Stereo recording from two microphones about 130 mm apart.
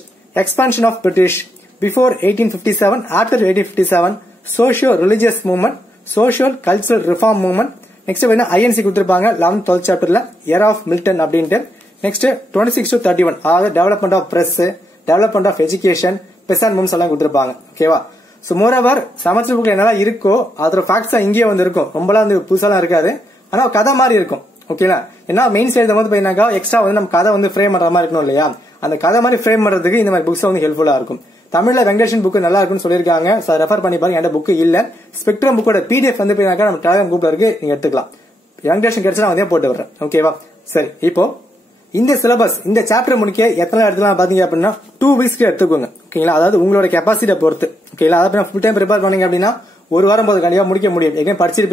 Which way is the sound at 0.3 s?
15° left (ahead or behind).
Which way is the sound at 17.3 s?
25° left (ahead or behind).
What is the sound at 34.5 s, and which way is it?
Speech, 20° left (ahead or behind).